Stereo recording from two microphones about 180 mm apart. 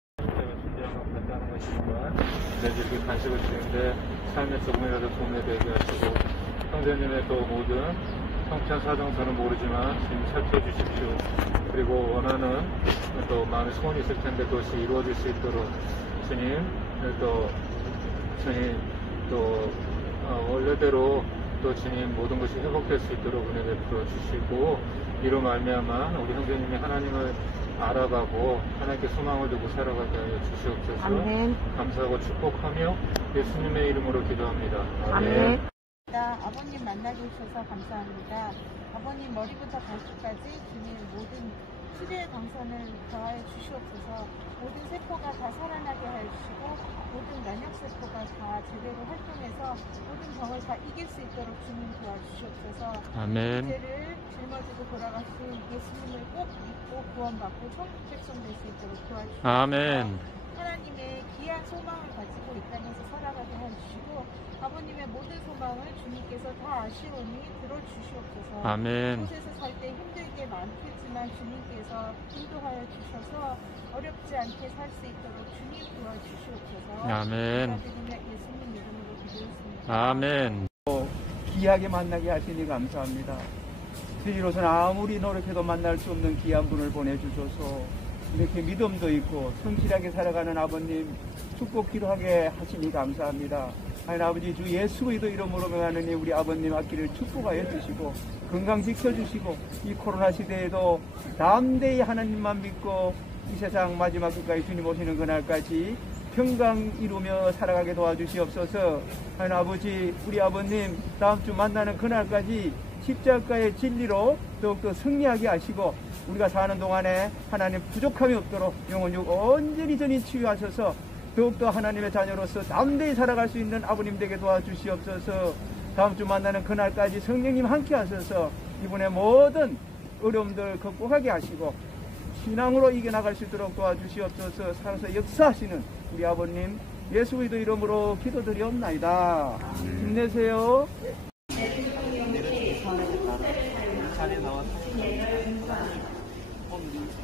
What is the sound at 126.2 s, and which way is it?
A man's voice, centre (ahead or behind).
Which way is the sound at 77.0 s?
Centre (ahead or behind).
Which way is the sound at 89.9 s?
Centre (ahead or behind).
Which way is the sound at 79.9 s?
Centre (ahead or behind).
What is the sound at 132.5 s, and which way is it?
A man's voice, centre (ahead or behind).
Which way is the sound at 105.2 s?
5° left (ahead or behind).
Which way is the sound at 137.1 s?
Centre (ahead or behind).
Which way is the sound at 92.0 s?
5° left (ahead or behind).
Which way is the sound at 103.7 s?
Centre (ahead or behind).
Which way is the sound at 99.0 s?
Centre (ahead or behind).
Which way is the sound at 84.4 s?
5° left (ahead or behind).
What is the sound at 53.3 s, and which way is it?
Speech, centre (ahead or behind).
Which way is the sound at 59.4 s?
Centre (ahead or behind).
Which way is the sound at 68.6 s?
Centre (ahead or behind).